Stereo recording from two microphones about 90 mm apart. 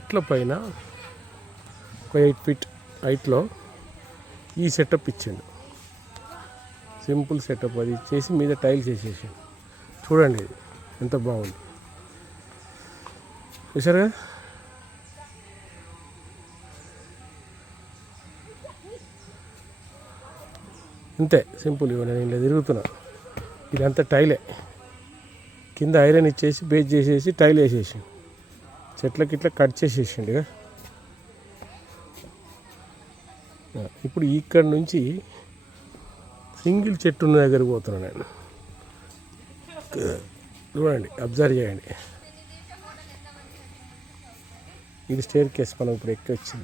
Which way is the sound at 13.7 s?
35° right (ahead or behind).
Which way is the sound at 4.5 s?
35° right (ahead or behind).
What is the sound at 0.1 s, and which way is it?
Speech, 20° right (ahead or behind).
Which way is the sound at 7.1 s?
40° right (ahead or behind).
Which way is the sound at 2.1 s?
40° right (ahead or behind).